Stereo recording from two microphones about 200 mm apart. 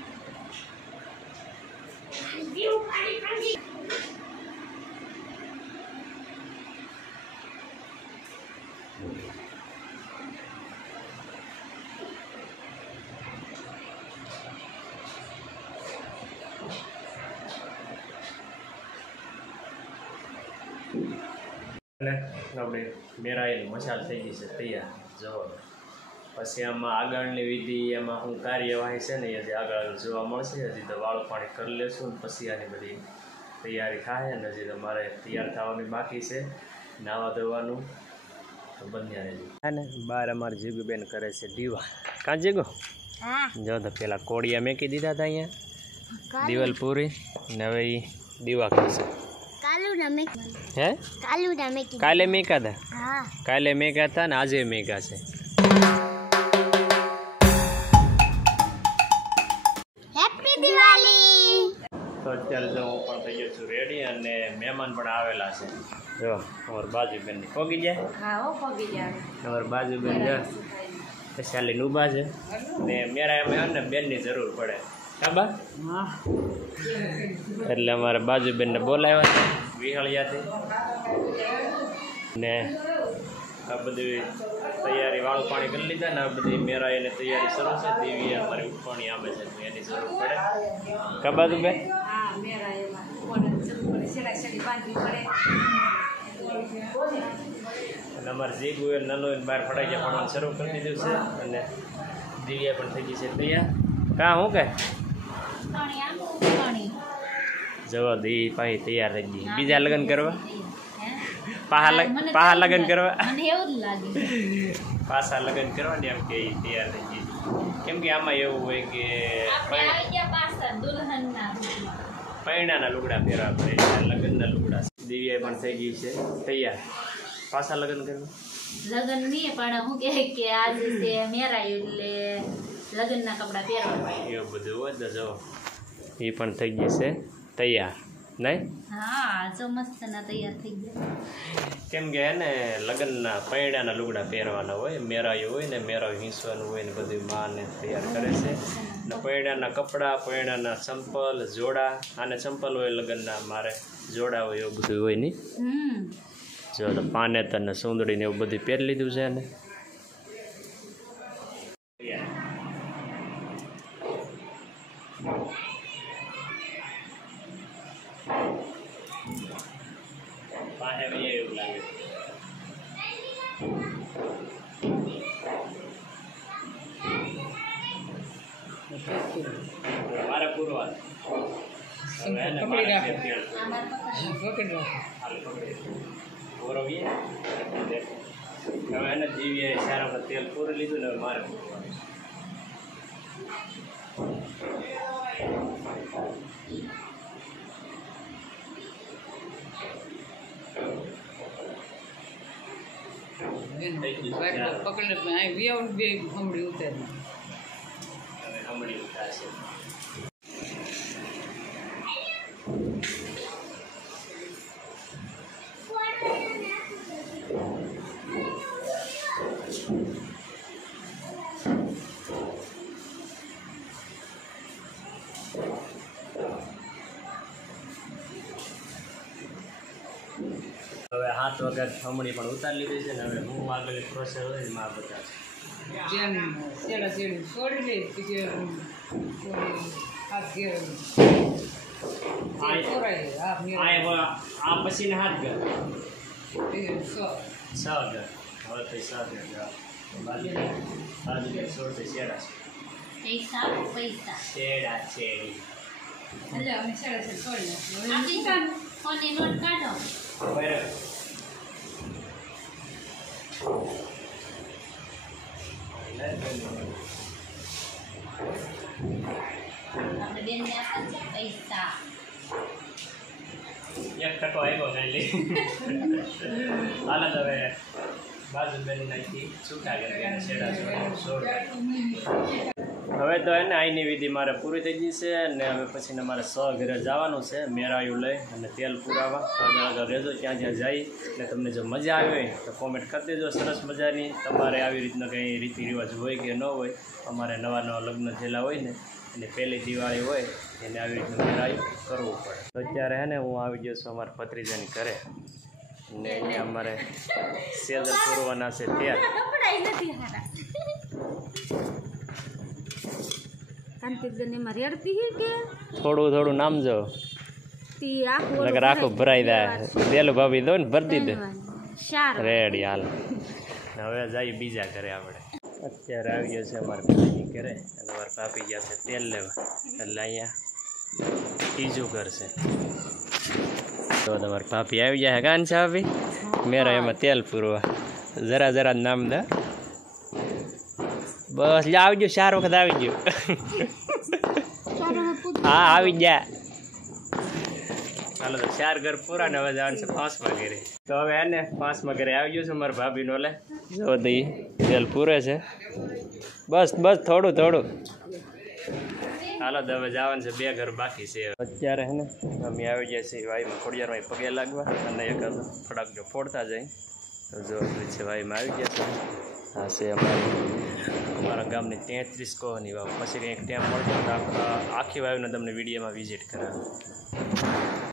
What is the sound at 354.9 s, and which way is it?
Speech, centre (ahead or behind).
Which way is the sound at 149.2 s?
Centre (ahead or behind).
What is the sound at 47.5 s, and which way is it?
Speech, 5° right (ahead or behind).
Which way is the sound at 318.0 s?
10° left (ahead or behind).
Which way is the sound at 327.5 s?
5° left (ahead or behind).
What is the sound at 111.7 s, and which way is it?
Speech, centre (ahead or behind).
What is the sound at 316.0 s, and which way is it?
Speech, centre (ahead or behind).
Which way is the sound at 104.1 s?
5° right (ahead or behind).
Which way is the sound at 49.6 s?
55° left (ahead or behind).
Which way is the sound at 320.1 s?
5° right (ahead or behind).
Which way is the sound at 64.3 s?
Centre (ahead or behind).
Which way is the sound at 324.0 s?
10° left (ahead or behind).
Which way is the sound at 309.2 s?
55° left (ahead or behind).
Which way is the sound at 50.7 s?
5° left (ahead or behind).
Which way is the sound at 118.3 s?
Centre (ahead or behind).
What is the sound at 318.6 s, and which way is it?
Speech, 5° right (ahead or behind).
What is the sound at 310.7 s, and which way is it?
Dog, centre (ahead or behind).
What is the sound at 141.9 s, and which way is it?
Speech, centre (ahead or behind).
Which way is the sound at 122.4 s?
5° right (ahead or behind).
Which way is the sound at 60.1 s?
15° right (ahead or behind).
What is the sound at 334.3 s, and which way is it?
Speech, 15° right (ahead or behind).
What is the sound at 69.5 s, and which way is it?
Speech, 5° left (ahead or behind).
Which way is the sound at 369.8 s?
5° right (ahead or behind).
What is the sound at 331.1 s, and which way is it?
Fireworks, 50° right (ahead or behind).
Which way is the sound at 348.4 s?
Centre (ahead or behind).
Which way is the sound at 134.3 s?
5° right (ahead or behind).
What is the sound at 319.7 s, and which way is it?
Speech, 10° left (ahead or behind).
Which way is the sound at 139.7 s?
5° left (ahead or behind).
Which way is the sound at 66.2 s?
10° left (ahead or behind).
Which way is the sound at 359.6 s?
Centre (ahead or behind).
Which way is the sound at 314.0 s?
10° left (ahead or behind).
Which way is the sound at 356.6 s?
Centre (ahead or behind).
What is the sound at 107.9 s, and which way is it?
Speech, 5° right (ahead or behind).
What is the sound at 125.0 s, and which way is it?
Speech, 10° right (ahead or behind).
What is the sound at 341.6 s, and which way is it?
A man's voice, centre (ahead or behind).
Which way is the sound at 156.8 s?
Centre (ahead or behind).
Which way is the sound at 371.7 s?
5° right (ahead or behind).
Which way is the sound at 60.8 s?
15° left (ahead or behind).